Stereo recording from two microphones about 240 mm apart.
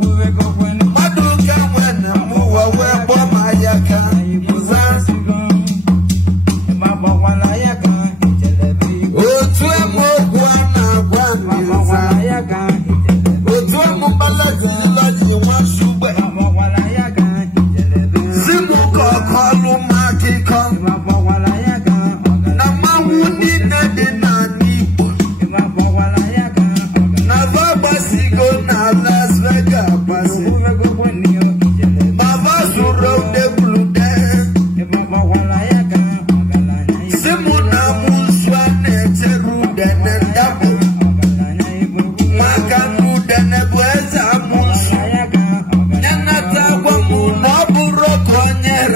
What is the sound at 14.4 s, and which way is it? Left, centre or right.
Music, centre.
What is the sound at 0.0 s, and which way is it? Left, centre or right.
Music, left.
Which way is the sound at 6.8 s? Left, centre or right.
Left.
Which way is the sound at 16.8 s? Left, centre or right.
Left.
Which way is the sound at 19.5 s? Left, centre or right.
Left.